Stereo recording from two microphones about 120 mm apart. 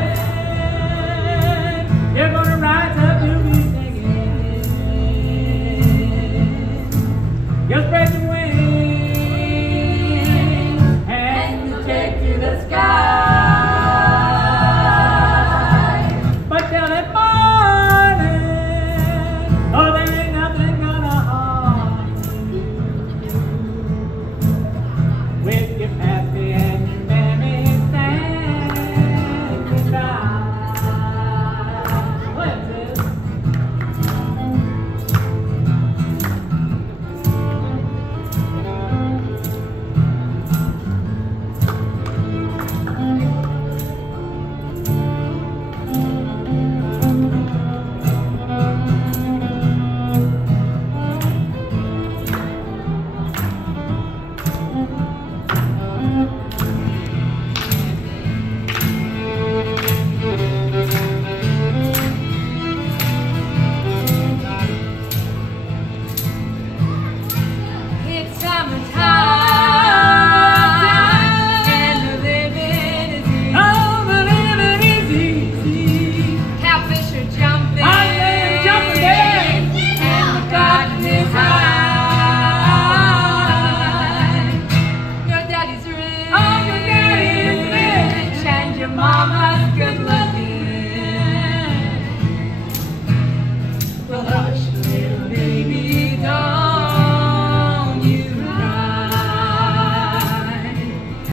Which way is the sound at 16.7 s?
20° right (ahead or behind).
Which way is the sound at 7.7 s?
20° right (ahead or behind).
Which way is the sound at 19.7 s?
25° right (ahead or behind).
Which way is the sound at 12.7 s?
25° right (ahead or behind).